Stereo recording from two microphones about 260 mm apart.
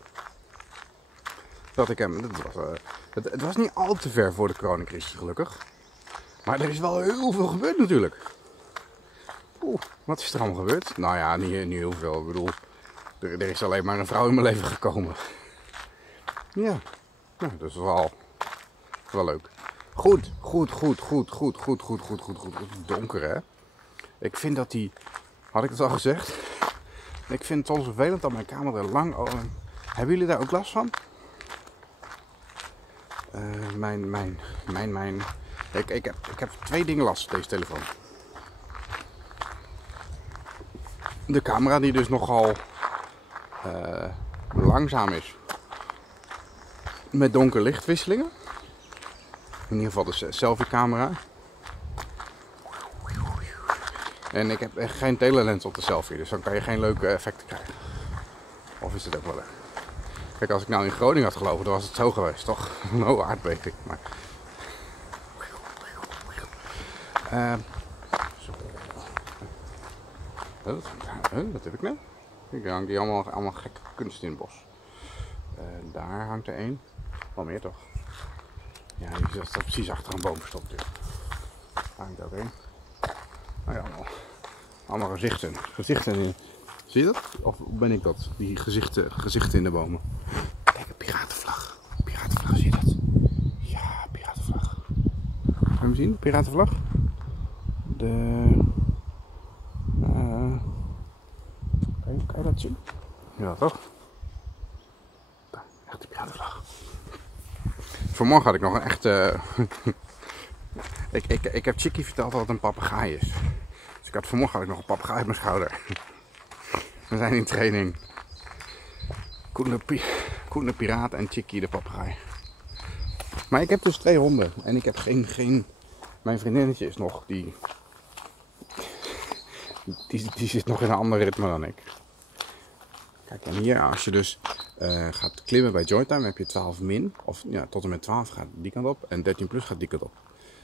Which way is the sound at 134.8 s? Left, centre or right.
Right.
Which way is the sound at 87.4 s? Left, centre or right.
Left.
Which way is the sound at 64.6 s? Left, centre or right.
Centre.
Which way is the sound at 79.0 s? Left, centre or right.
Centre.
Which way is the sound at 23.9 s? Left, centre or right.
Centre.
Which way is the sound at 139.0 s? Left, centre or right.
Right.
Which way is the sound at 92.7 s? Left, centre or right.
Centre.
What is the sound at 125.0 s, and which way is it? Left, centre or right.
Speech, right.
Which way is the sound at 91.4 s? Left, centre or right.
Left.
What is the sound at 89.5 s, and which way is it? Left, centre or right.
Speech, left.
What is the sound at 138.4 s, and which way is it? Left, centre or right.
Speech, right.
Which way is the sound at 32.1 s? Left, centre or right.
Centre.